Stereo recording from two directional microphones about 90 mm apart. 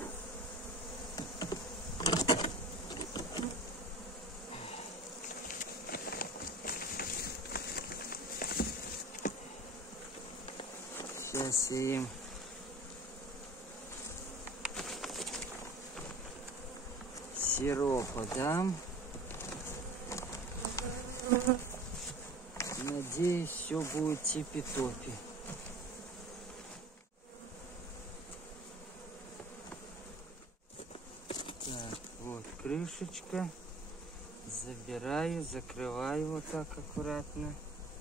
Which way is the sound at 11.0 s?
30° left (ahead or behind).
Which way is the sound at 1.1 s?
45° left (ahead or behind).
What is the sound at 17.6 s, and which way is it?
Speech, 30° left (ahead or behind).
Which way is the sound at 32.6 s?
10° left (ahead or behind).